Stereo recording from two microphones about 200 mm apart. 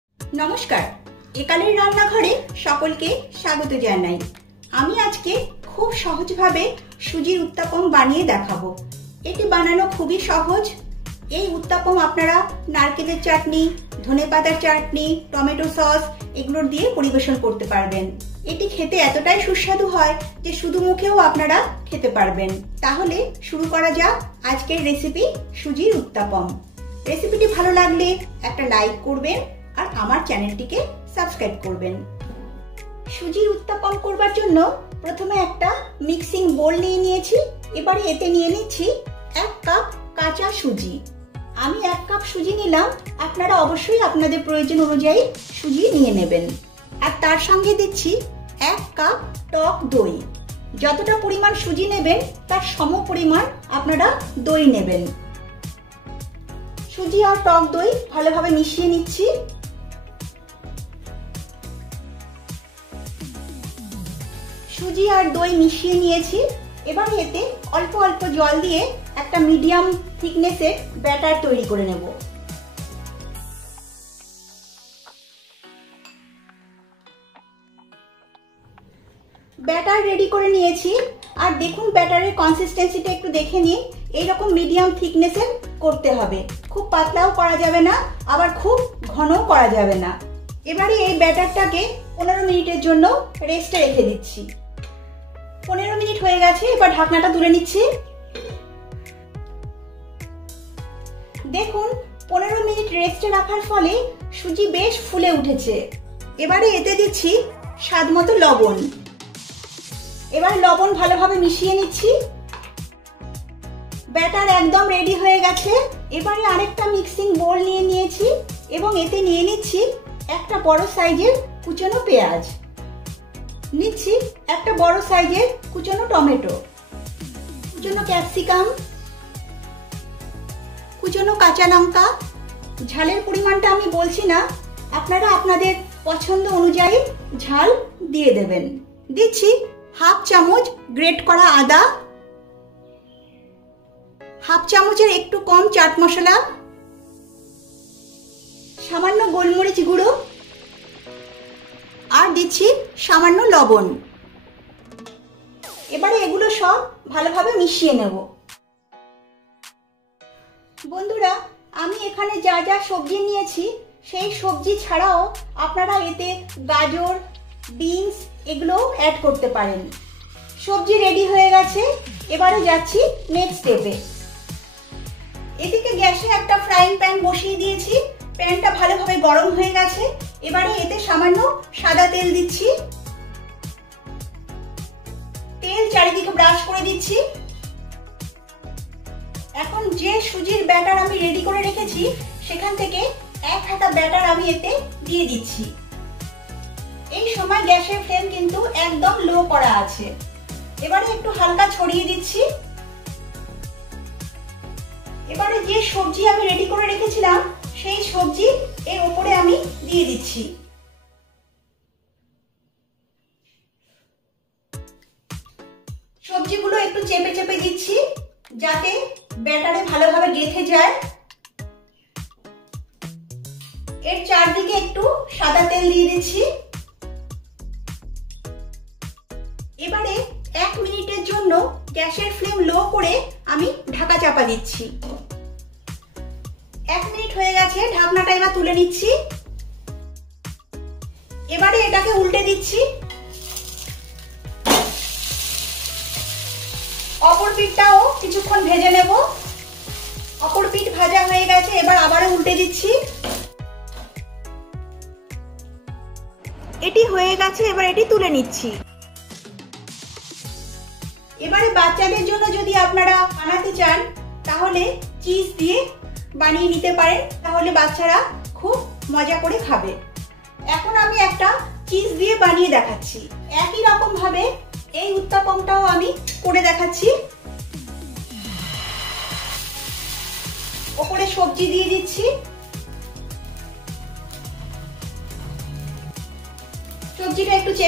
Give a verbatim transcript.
नमस्कार, एकालेर रान्नाघरे सकलके स्वागत जानाई। आमी आजके खूब सहज भावे सुजिर उत्तापम बानिये देखाबो। एटी बानानो खूबई सहज। এই উত্তাপম আপনারা নারকেলের চাটনি, ধনেপাতার চাটনি, টমেটো সস এগুলোর দিয়ে পরিবেশন করতে পারবেন। এটি খেতে এতটাই সুস্বাদু হয় যে শুধু মুখেও আপনারা খেতে পারবেন। তাহলে শুরু করা যাক আজকের রেসিপি সুজির উত্তাপম। রেসিপিটি ভালো লাগলে একটা লাইক করবেন আর আমার চ্যানেলটিকে সাবস্ক্রাইব করবেন। সুজির উত্তাপম করবার জন্য প্রথমে একটা মিক্সিং বোল নিয়ে নিয়েছি। এবারে এতে নিয়ে নিচ্ছি এক কাপ কাঁচা সুজি। আমি এক কাপ সুজি নিলাম, আপনারা অবশ্যই আপনাদের প্রয়োজন অনুযায়ী সুজি নিয়ে নেবেন। আর তার সঙ্গে দিচ্ছি এক কাপ টক দই। যতটা পরিমাণ সুজি নেবেন তার সম পরিমাণ আপনারা দই নেবেন। সুজি আর টক দই ভালোভাবে মিশিয়ে নিচ্ছি। সুজি আর দই মিশিয়ে নিয়েছি। এবার এতে অল্প অল্প জল দিয়ে একটা মিডিয়াম থিকনেসের ব্যাটার তৈরি করে নেব। ব্যাটার রেডি করে নিয়েছি। আর দেখুন ব্যাটারের কনসিস্টেন্সিটা একটু দেখে নিন। এইরকম মিডিয়াম থিকনেসের করতে হবে, খুব পাতলাও করা যাবে না, আবার খুব ঘনও করা যাবে না। এবারে এই ব্যাটারটাকে পনেরো মিনিটের জন্য রেস্টে রেখে দিচ্ছি। পনেরো মিনিট হয়ে গেছে, এবার ঢাকনাটা তুলে নিচ্ছি। দেখুন পনেরো মিনিট রেস্টে রাখার ফলে সুজি বেশ ফুলে উঠেছে। এবারে এতে দিচ্ছি স্বাদ মতো লবণ। এবার লবণ ভালোভাবে মিশিয়ে নিচ্ছি। ব্যাটার একদম রেডি হয়ে গেছে। এবারে আরেকটা মিক্সিং বোল নিয়ে নিয়েছি এবং এতে নিয়ে নিচ্ছি একটা বড় সাইজের কুচনো পেঁয়াজ, নিচ্ছি একটা বড় সাইজের কুচনো টমেটো, কুচনো ক্যাপসিকাম, কুচনো কাঁচা লঙ্কা। ঝালের পরিমাণটা আমি বলছি না, আপনারা আপনাদের পছন্দ অনুযায়ী ঝাল দিয়ে দেবেন। দিচ্ছি হাফ চামচ গ্রেট করা আদা, হাফ চামচের একটু কম চাট মশলা, সামান্য গোলমরিচ গুঁড়ো আর দিচ্ছি সামান্য লবণ। এবারে এগুলো সব ভালোভাবে মিশিয়ে নেব। বন্ধুরা, আমি এখানে যা যা সবজি নিয়েছি সেই সবজি ছাড়াও আপনারা এতে গাজর, বিনস এগুলো অ্যাড করতে পারেন। সবজি রেডি হয়ে গেছে। এবারে যাচ্ছি নেক্সট স্টেপে। এদিকে গ্যাসে একটা ফ্রাইং প্যান বসিয়ে দিয়েছি। প্যানটা ভালোভাবে গরম হয়ে গেছে। এবারে এতে সামান্য সাদা তেল দিচ্ছি। তেল চারিদিকে ব্রাশ করে দিচ্ছি। এখন যে সুজির ব্যাটার আমি রেডি করে রেখেছি সেখান থেকে এক হাতা ব্যাটার আমি এতে দিয়ে দিচ্ছি। এই সময় গ্যাসের ফ্লেম কিন্তু একদম লো করা আছে। এবারে একটু হালকা ছড়িয়ে দিচ্ছি। এবারে যে সবজি আমি রেডি করে রেখেছিলাম সেই সবজি এর উপরে আমি দিয়ে দিচ্ছি। সবজিগুলো একটু চেপে চেপে দিচ্ছি যাতে ব্যাটারে ভালোভাবে গেঁথে যায়। এর চারদিকে একটু সাদা তেল দিয়ে দিচ্ছি। এবারে এক মিনিটের জন্য গ্যাসের ফ্লেম লো করে আমি ঢাকা চাপা দিচ্ছি। এক মিনিট হয়ে গেছে, ঢাকনাটা এবার তুলে নিচ্ছি। এবারে এটাকে উল্টে দিচ্ছি। অপর পিঠটাও কিছুক্ষণ ভেজে নেব। অপর পিঠ ভাজা হয়ে গেছে, এবার আবারও উল্টে দিচ্ছি। এটি হয়ে গেছে, এবার এটি তুলে নিচ্ছি। এবারে বাচ্চাদের জন্য যদি আপনারা বানাতে চান তাহলে চিজ দিয়ে বানিয়ে নিতে পারেন, তাহলে বাচ্চারা খুব মজা করে খাবে। এখন আমি একটা চিজ দিয়ে বানিয়ে দেখাচ্ছি। একই রকম ভাবে এই উত্তাপমটাও আমি করে দেখাচ্ছি। ওপরে সবজি দিয়ে দিচ্ছি। সবজিটা একটু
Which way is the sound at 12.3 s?
45° right (ahead or behind).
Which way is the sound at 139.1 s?
50° right (ahead or behind).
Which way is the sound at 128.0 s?
35° right (ahead or behind).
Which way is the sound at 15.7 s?
45° right (ahead or behind).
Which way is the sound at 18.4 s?
45° right (ahead or behind).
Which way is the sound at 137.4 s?
40° right (ahead or behind).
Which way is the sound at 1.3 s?
45° right (ahead or behind).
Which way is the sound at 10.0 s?
45° right (ahead or behind).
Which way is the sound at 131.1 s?
55° right (ahead or behind).